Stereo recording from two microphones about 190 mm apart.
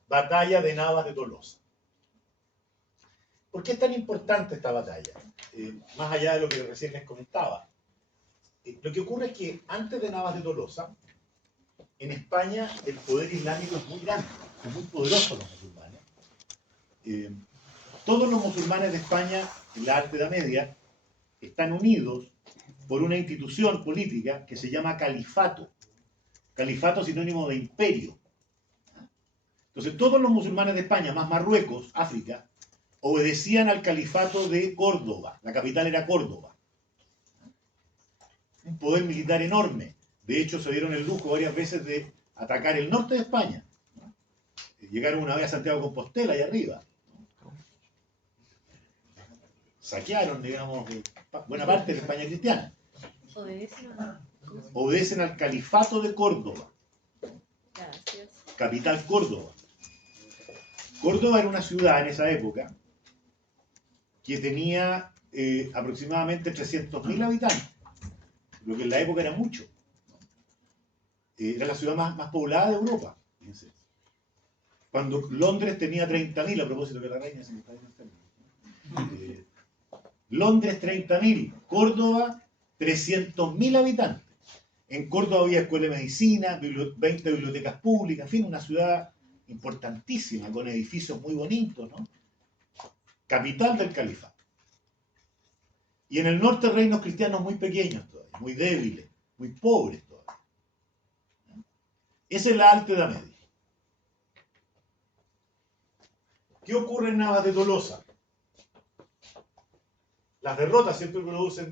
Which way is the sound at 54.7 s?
50° right (ahead or behind).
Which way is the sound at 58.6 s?
45° right (ahead or behind).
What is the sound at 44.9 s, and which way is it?
Speech, 50° right (ahead or behind).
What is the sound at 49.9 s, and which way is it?
Speech, 45° right (ahead or behind).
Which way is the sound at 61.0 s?
50° right (ahead or behind).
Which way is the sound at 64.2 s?
45° right (ahead or behind).